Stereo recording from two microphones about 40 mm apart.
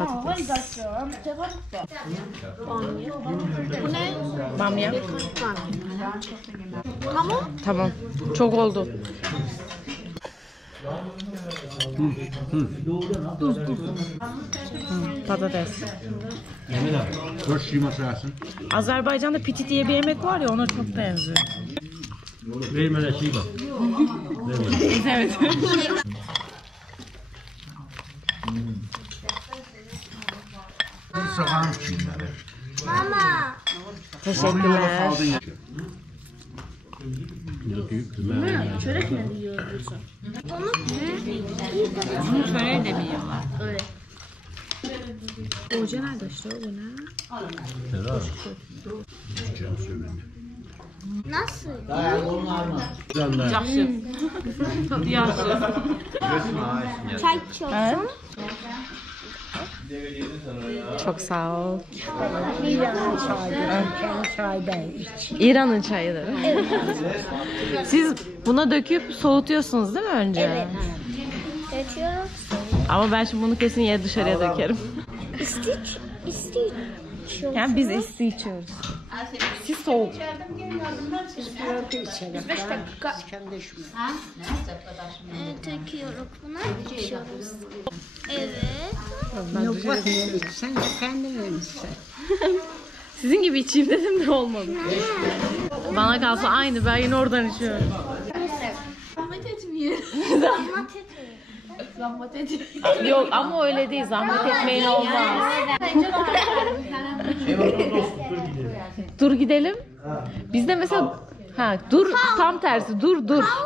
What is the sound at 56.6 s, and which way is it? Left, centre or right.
A man's voice, right.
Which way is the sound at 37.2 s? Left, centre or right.
Centre.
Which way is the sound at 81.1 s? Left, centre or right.
Centre.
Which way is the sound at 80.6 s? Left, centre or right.
Right.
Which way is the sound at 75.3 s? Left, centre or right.
Right.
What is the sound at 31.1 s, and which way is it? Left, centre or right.
Clink, right.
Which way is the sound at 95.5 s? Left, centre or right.
Right.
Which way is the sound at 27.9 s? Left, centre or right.
Centre.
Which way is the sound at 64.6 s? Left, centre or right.
Right.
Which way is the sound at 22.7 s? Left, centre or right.
Right.